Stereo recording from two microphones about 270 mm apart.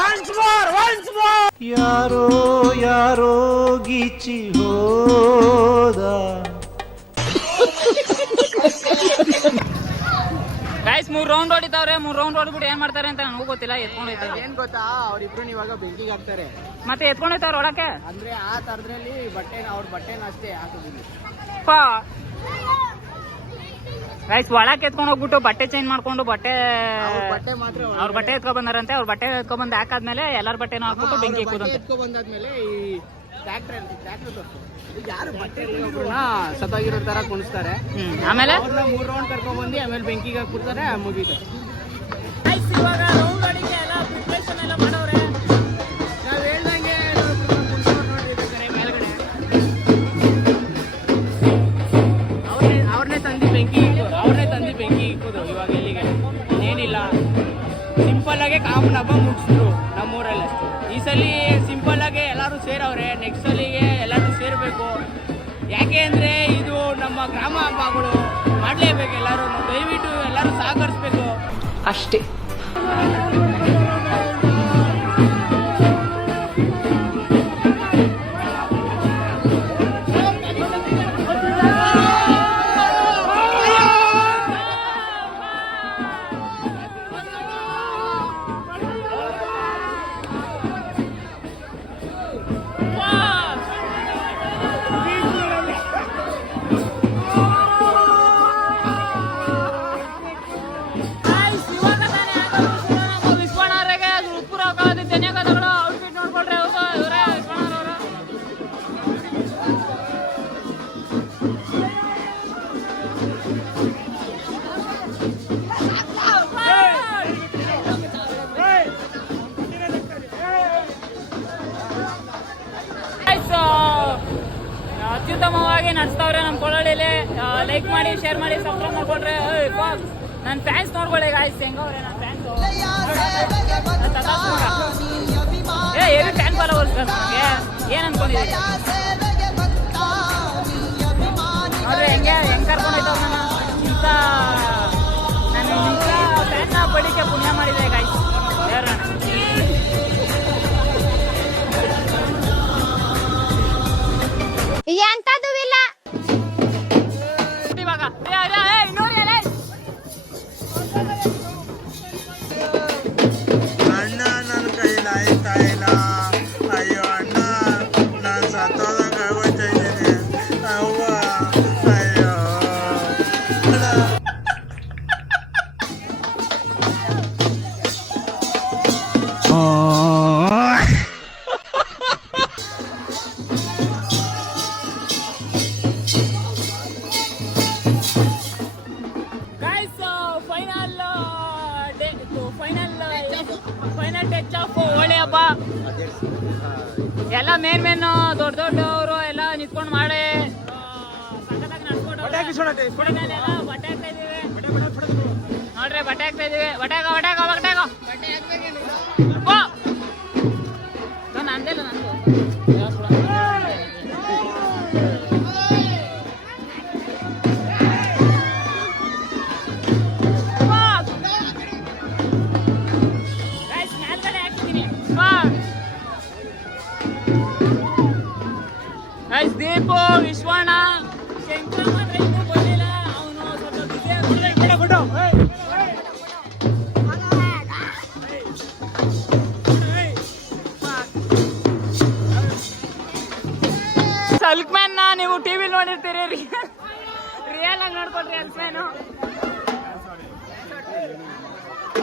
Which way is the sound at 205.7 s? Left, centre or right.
Centre.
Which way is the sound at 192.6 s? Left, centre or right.
Centre.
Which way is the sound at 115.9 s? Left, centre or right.
Centre.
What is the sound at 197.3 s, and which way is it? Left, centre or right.
Music, centre.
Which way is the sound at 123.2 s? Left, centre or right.
Centre.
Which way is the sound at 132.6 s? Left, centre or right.
Centre.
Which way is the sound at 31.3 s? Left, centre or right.
Centre.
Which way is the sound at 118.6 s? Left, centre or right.
Right.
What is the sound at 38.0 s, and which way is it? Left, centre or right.
Speech, centre.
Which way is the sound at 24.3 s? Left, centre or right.
Centre.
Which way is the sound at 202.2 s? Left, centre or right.
Centre.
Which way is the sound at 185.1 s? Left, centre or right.
Right.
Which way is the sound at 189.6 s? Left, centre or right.
Centre.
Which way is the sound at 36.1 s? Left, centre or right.
Centre.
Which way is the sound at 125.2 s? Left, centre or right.
Centre.